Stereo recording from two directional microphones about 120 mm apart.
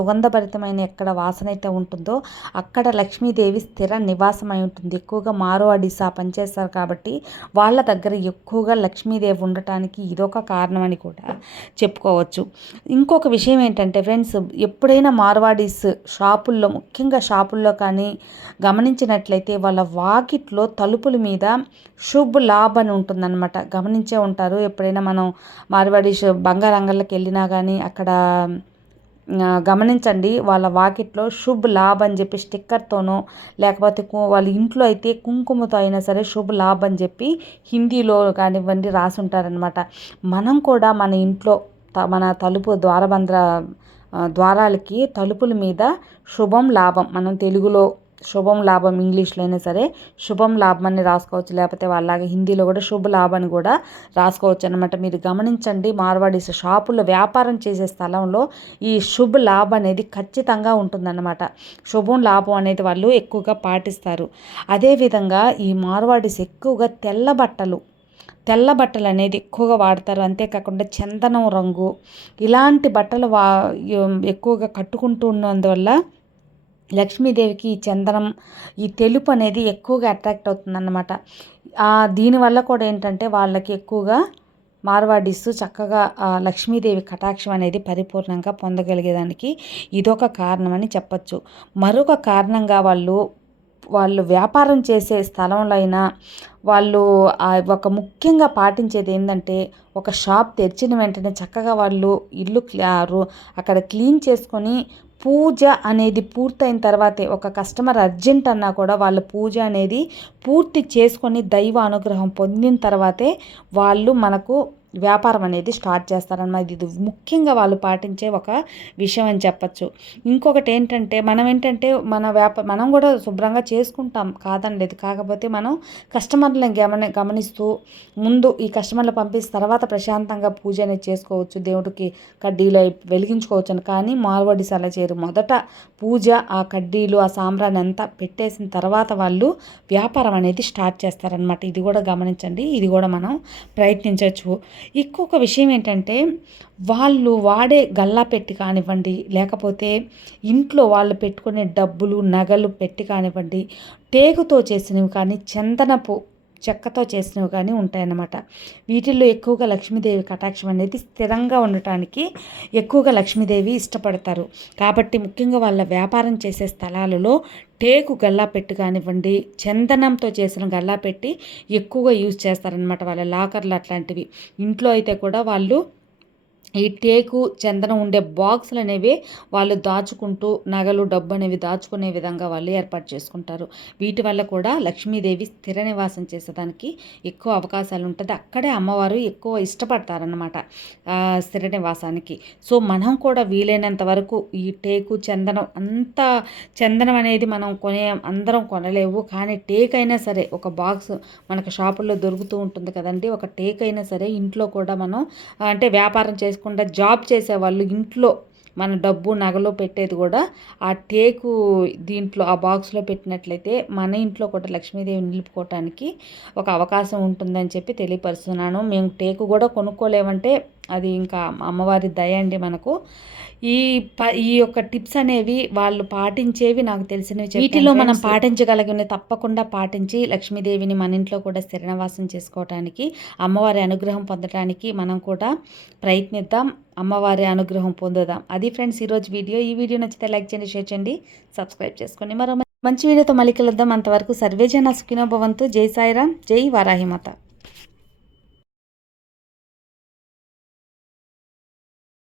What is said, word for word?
సుగంధభరితమైన ఎక్కడ వాసన అయితే ఉంటుందో అక్కడ లక్ష్మీదేవి స్థిర నివాసమై ఉంటుంది. ఎక్కువగా మార్వాడీస్ ఆ పని చేస్తారు కాబట్టి వాళ్ళ దగ్గర ఎక్కువగా లక్ష్మీదేవి ఉండటానికి ఇదొక కారణం అని కూడా చెప్పుకోవచ్చు. ఇంకొక విషయం ఏంటంటే ఫ్రెండ్స్, ఎప్పుడైనా మార్వాడీస్ షాపుల్లో, ముఖ్యంగా షాపుల్లో కానీ గమనించినట్లయితే వాళ్ళ వాకిట్లో తలుపుల మీద శుభ్ లాభ్ అని ఉంటుందన్నమాట. గమనించే ఉంటారు. ఎప్పుడైనా మనం మార్వాడి బంగారు అంగళ్ళకి వెళ్ళినా కానీ అక్కడ గమనించండి, వాళ్ళ వాకిట్లో శుభ్ లాభ్ అని చెప్పి స్టిక్కర్తోనో లేకపోతే వాళ్ళ ఇంట్లో అయితే కుంకుమతో అయినా సరే శుభ్ లాభ్ అని చెప్పి హిందీలో కానివ్వండి రాసి ఉంటారనమాట. మనం కూడా మన ఇంట్లో మన తలుపు ద్వారబంధ్ర ద్వారాలకి తలుపుల మీద శుభం లాభం, మనం తెలుగులో శుభం లాభం, ఇంగ్లీష్లో అయినా సరే శుభం లాభం అని రాసుకోవచ్చు, లేకపోతే వాళ్ళలాగా హిందీలో కూడా శుభ లాభం అని కూడా రాసుకోవచ్చు అనమాట. మీరు గమనించండి, మార్వాడీస్ షాపుల్లో వ్యాపారం చేసే స్థలంలో ఈ శుభ లాభం అనేది ఖచ్చితంగా ఉంటుందన్నమాట. శుభం లాభం అనేది వాళ్ళు ఎక్కువగా పాటిస్తారు. అదేవిధంగా ఈ మార్వాడీస్ ఎక్కువగా తెల్ల బట్టలు తెల్ల బట్టలు అనేది ఎక్కువగా వాడతారు. అంతేకాకుండా చందనం రంగు ఇలాంటి బట్టలు వా ఎక్కువగా కట్టుకుంటూ ఉన్నందువల్ల లక్ష్మీదేవికి ఈ చందనం, ఈ తెలుపు అనేది ఎక్కువగా అట్రాక్ట్ అవుతుందన్నమాట. దీనివల్ల కూడా ఏంటంటే వాళ్ళకి ఎక్కువగా మార్వాడీస్ చక్కగా లక్ష్మీదేవి కటాక్షం అనేది పరిపూర్ణంగా పొందగలిగేదానికి ఇదొక కారణం అని చెప్పచ్చు. మరొక కారణంగా వాళ్ళు వాళ్ళు వ్యాపారం చేసే స్థలంలో అయినా వాళ్ళు ఒక ముఖ్యంగా పాటించేది ఏంటంటే, ఒక షాప్ తెరిచిన వెంటనే చక్కగా వాళ్ళు ఇల్లు అక్కడ క్లీన్ చేసుకొని పూజ అనేది పూర్తయిన తర్వాతే, ఒక కస్టమర్ అర్జెంట్ అన్నా కూడా వాళ్ళు పూజ అనేది పూర్తి చేసుకొని దైవ అనుగ్రహం పొందిన తర్వాతే వాళ్ళు మనకు వ్యాపారం అనేది స్టార్ట్ చేస్తారన్నమాట. ఇది ముఖ్యంగా వాళ్ళు పాటించే ఒక విషయం అని చెప్పచ్చు. ఇంకొకటి ఏంటంటే, మనం ఏంటంటే మన వ్యాపారం మనం కూడా శుభ్రంగా చేసుకుంటాం కాదనలేదు, కాకపోతే మనం కస్టమర్లను గమని గమనిస్తూ ముందు ఈ కస్టమర్లు పంపిస్తే తర్వాత ప్రశాంతంగా పూజ అనేది చేసుకోవచ్చు, దేవుడికి కడ్డీలు వెలిగించుకోవచ్చు అని. కానీ మార్వాడీస్ అలా చేయరు. మొదట పూజ, ఆ కడ్డీలు, ఆ సాంబ్రాన్ని అంతా పెట్టేసిన తర్వాత వాళ్ళు వ్యాపారం అనేది స్టార్ట్ చేస్తారనమాట. ఇది కూడా గమనించండి, ఇది కూడా మనం ప్రయత్నించవచ్చు. ఇంకొక విషయం ఏంటంటే, వాళ్ళు వాడే గల్లా పెట్టి కానివ్వండి, లేకపోతే ఇంట్లో వాళ్ళు పెట్టుకునే డబ్బులు నగలు పెట్టి కానివ్వండి, టేకుతో చేసినవి కానీ చందనపు చెక్కతో చేసినవి కానీ ఉంటాయన్నమాట. వీటిల్లో ఎక్కువగా లక్ష్మీదేవి కటాక్షం అనేది స్థిరంగా ఉండటానికి ఎక్కువగా లక్ష్మీదేవి ఇష్టపడతారు. కాబట్టి ముఖ్యంగా వాళ్ళ వ్యాపారం చేసే స్థలాలలో టేకు గల్లా పెట్టి కానివ్వండి, చందనంతో చేసిన గల్లా పెట్టి ఎక్కువగా యూజ్ చేస్తారనమాట. వాళ్ళ లాకర్లు అట్లాంటివి. ఇంట్లో అయితే కూడా వాళ్ళు ఈ టేకు చందనం ఉండే బాక్సులు అనేవి వాళ్ళు దాచుకుంటూ నగలు డబ్బు అనేవి దాచుకునే విధంగా వాళ్ళు ఏర్పాటు చేసుకుంటారు. వీటి వల్ల కూడా లక్ష్మీదేవి స్థిర నివాసం చేసేదానికి ఎక్కువ అవకాశాలు ఉంటుంది. అక్కడే అమ్మవారు ఎక్కువ ఇష్టపడతారన్నమాట స్థిర నివాసానికి. సో మనం కూడా వీలైనంత వరకు ఈ టేకు చందనం, అంత చందనం అనేది మనం కొనే అందరం కొనలేవు, కానీ టేక్ అయినా సరే ఒక బాక్స్ మనకు షాపుల్లో దొరుకుతూ ఉంటుంది కదండి, ఒక టేక్ అయినా సరే ఇంట్లో కూడా మనం అంటే వ్యాపారం చేసుకుంటే జాబ్ చేసేవాళ్ళు ఇంట్లో మన డబ్బు నగలో పెట్టేది కూడా ఆ టేకు దీంట్లో ఆ బాక్స్లో పెట్టినట్లయితే మన ఇంట్లో కూడా లక్ష్మీదేవి నిలుపుకోవటానికి ఒక అవకాశం ఉంటుందని చెప్పి తెలియపరుస్తున్నాను. మేము టేకు కూడా కొనుక్కోలేమంటే అది ఇంకా అమ్మవారి దయ అండి మనకు. ఈ ప ఈ యొక్క టిప్స్ అనేవి వాళ్ళు పాటించేవి నాకు తెలిసినవి. వీటిలో మనం పాటించగలిగినవి తప్పకుండా పాటించి లక్ష్మీదేవిని మన ఇంట్లో కూడా స్థిరనివాసం చేసుకోవటానికి, అమ్మవారి అనుగ్రహం పొందడానికి మనం కూడా ప్రయత్నిద్దాం, అమ్మవారి అనుగ్రహం పొందుదాం. అది ఫ్రెండ్స్ ఈరోజు వీడియో. ఈ వీడియో నచ్చితే లైక్ చేయండి, షేర్ చేయండి, సబ్స్క్రైబ్ చేసుకోండి. మరో మంచి వీడియోతో మళ్ళీ కలుద్దాం. అంతవరకు సర్వేజన సుఖినో భవంతు. జై సాయిరామ్, జై వారాహిమాత.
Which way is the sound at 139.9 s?
45° right (ahead or behind).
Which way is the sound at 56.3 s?
25° right (ahead or behind).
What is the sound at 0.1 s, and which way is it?
A woman's voice, 30° right (ahead or behind).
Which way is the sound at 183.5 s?
45° right (ahead or behind).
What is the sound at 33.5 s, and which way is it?
A woman's voice, 30° right (ahead or behind).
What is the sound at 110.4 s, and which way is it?
A woman's voice, 40° right (ahead or behind).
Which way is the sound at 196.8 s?
65° right (ahead or behind).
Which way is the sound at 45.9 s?
20° right (ahead or behind).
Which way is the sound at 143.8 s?
70° right (ahead or behind).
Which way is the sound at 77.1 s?
20° right (ahead or behind).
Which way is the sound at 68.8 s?
45° right (ahead or behind).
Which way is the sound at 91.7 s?
55° right (ahead or behind).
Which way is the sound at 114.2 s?
30° right (ahead or behind).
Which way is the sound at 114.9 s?
30° right (ahead or behind).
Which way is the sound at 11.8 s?
55° right (ahead or behind).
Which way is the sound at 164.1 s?
50° right (ahead or behind).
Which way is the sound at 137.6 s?
25° right (ahead or behind).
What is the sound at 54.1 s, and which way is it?
Speech, 45° right (ahead or behind).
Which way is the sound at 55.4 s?
20° right (ahead or behind).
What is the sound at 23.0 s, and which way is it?
A woman's voice, 30° right (ahead or behind).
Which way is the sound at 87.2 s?
35° right (ahead or behind).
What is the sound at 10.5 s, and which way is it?
Speech, 45° right (ahead or behind).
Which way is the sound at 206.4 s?
40° right (ahead or behind).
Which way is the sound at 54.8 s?
35° right (ahead or behind).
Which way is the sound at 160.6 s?
25° right (ahead or behind).